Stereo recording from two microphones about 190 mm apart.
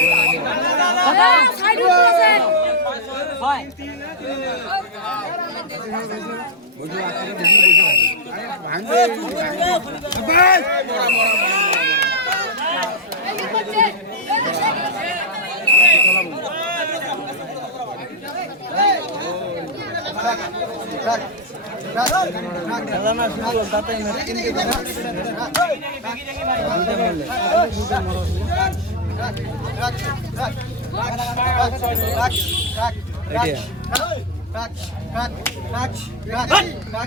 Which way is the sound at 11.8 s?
60° right (ahead or behind).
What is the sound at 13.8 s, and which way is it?
Speech, 40° right (ahead or behind).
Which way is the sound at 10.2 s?
55° left (ahead or behind).